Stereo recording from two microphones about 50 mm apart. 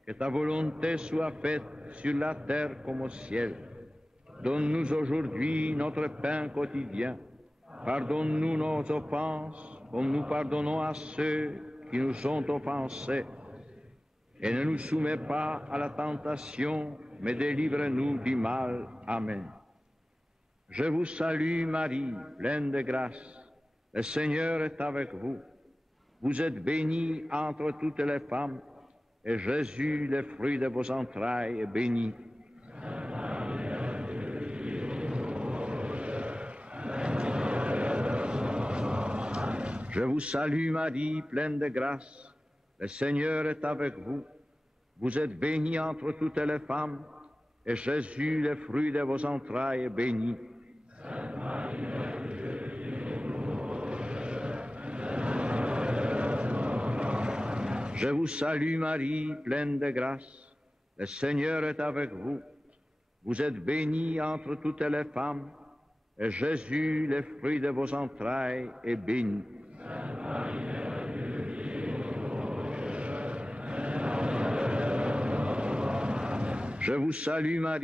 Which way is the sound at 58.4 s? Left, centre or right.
Right.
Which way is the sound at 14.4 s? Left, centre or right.
Centre.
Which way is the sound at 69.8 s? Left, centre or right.
Right.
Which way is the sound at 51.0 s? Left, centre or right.
Right.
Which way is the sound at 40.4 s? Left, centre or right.
Centre.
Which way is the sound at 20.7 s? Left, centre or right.
Right.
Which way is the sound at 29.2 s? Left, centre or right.
Right.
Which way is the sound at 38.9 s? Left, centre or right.
Right.